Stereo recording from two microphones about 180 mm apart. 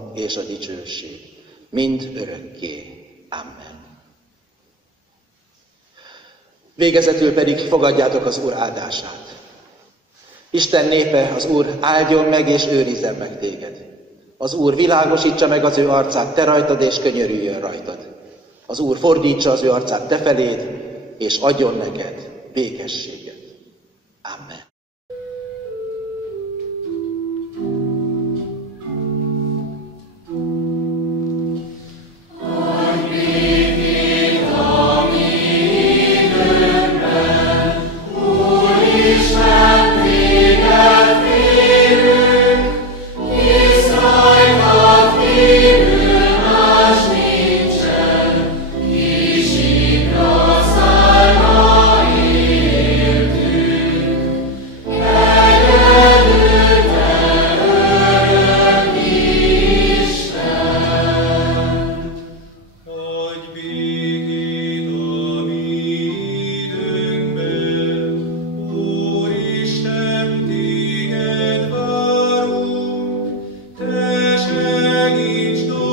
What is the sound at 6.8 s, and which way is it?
A man's voice, 25° right (ahead or behind).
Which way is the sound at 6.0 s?
25° right (ahead or behind).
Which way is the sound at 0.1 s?
25° right (ahead or behind).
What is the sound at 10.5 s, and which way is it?
A man's voice, 25° right (ahead or behind).